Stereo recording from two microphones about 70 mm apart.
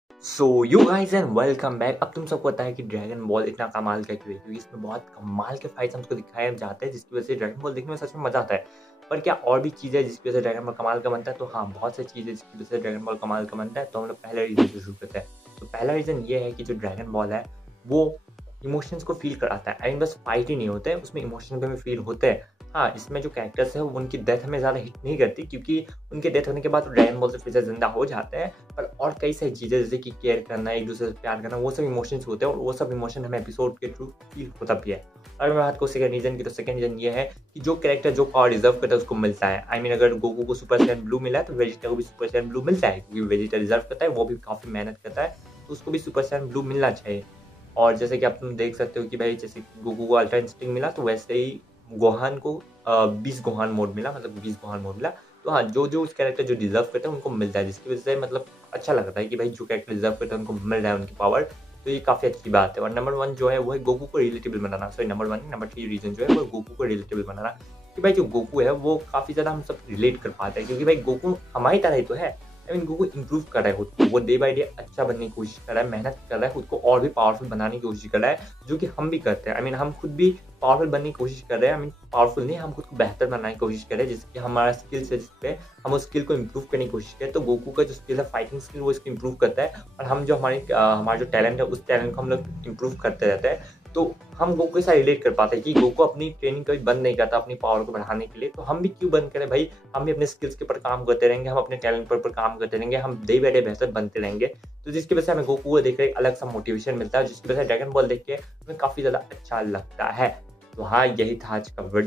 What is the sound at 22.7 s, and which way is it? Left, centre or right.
Speech, centre.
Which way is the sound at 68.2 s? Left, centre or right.
Centre.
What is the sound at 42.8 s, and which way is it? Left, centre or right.
Speech, centre.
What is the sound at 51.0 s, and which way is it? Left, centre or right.
Speech, centre.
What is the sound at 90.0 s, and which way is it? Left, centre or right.
Speech, centre.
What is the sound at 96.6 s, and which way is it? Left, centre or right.
Speech, centre.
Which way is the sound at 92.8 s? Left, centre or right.
Centre.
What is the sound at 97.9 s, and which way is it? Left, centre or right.
Speech, centre.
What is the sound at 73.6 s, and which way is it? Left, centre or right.
Speech, centre.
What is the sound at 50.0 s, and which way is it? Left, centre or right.
Speech, centre.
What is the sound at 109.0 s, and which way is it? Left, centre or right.
Speech, centre.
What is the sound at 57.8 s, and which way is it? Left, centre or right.
Speech, centre.